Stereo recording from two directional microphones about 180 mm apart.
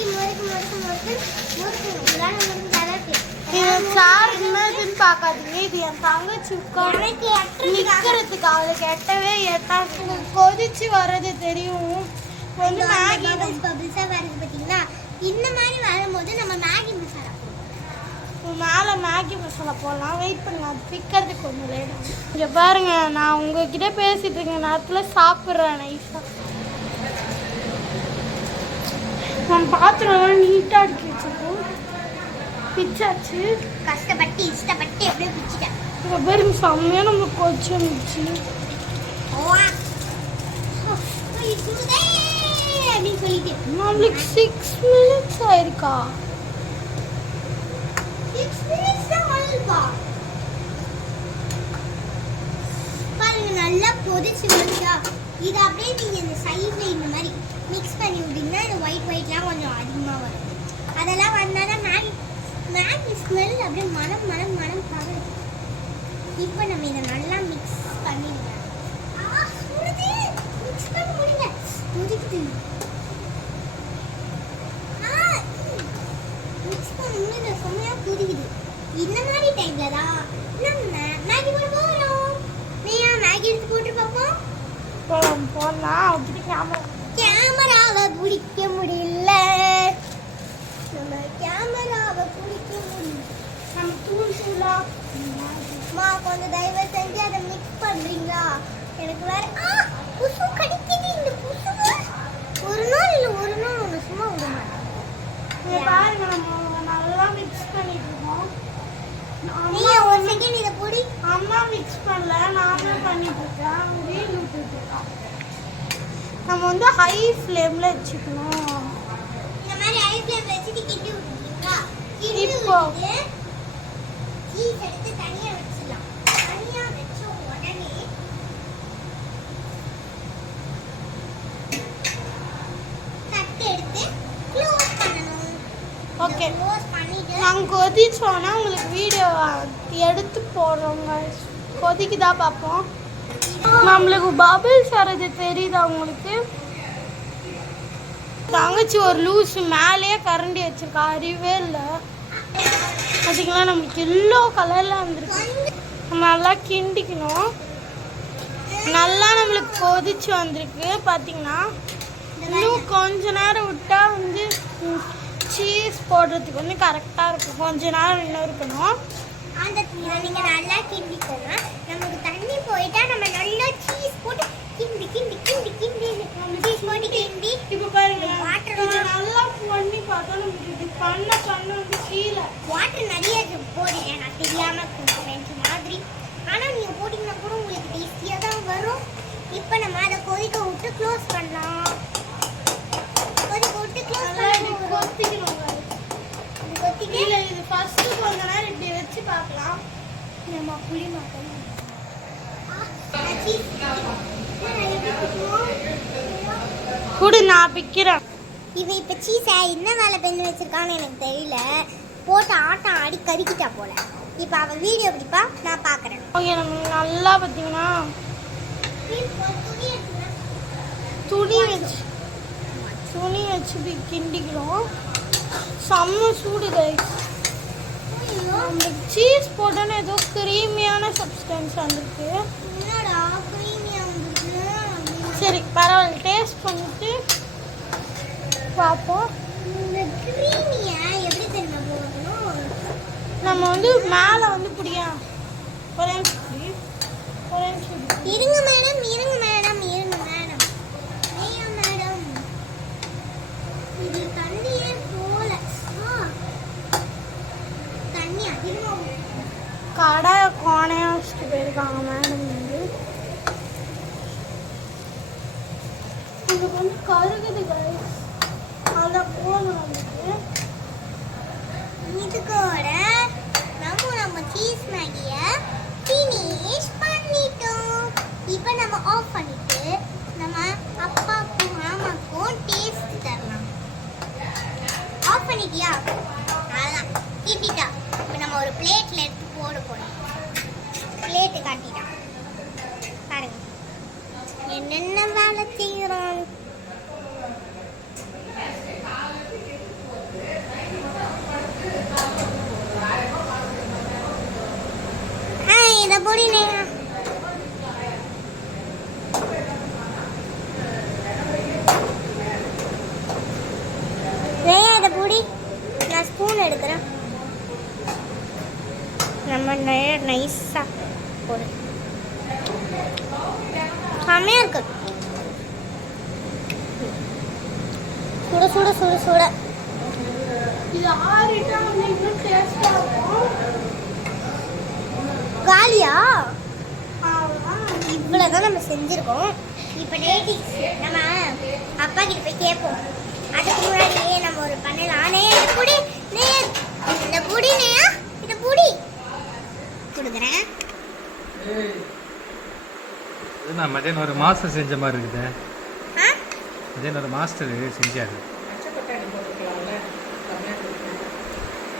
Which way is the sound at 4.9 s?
20° left (ahead or behind).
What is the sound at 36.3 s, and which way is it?
A woman's voice, 5° right (ahead or behind).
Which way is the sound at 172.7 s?
Centre (ahead or behind).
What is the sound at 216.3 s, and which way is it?
Speech, centre (ahead or behind).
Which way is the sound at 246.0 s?
Centre (ahead or behind).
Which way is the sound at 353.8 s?
10° right (ahead or behind).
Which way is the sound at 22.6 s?
Centre (ahead or behind).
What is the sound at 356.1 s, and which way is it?
Babbling, 70° left (ahead or behind).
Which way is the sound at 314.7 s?
10° right (ahead or behind).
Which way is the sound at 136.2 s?
Centre (ahead or behind).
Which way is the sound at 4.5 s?
20° left (ahead or behind).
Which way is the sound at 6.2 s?
35° left (ahead or behind).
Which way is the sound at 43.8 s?
Centre (ahead or behind).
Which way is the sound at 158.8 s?
Centre (ahead or behind).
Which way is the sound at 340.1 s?
15° right (ahead or behind).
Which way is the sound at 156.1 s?
Centre (ahead or behind).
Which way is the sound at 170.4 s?
Centre (ahead or behind).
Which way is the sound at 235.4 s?
10° right (ahead or behind).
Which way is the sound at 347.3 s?
5° right (ahead or behind).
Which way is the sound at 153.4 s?
Centre (ahead or behind).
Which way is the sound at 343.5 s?
10° right (ahead or behind).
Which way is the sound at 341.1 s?
15° right (ahead or behind).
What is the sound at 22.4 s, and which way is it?
A child's voice, 5° left (ahead or behind).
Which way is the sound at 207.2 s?
Centre (ahead or behind).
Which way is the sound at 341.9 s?
5° right (ahead or behind).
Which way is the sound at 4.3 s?
Centre (ahead or behind).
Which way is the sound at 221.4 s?
5° right (ahead or behind).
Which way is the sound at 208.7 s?
15° right (ahead or behind).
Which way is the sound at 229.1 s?
5° right (ahead or behind).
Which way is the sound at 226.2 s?
Centre (ahead or behind).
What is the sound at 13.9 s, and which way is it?
A child's voice, 55° right (ahead or behind).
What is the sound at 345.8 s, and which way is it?
Child singing, 10° right (ahead or behind).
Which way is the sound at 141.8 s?
Centre (ahead or behind).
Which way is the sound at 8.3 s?
20° left (ahead or behind).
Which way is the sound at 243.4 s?
5° right (ahead or behind).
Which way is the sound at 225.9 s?
Centre (ahead or behind).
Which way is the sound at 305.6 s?
10° right (ahead or behind).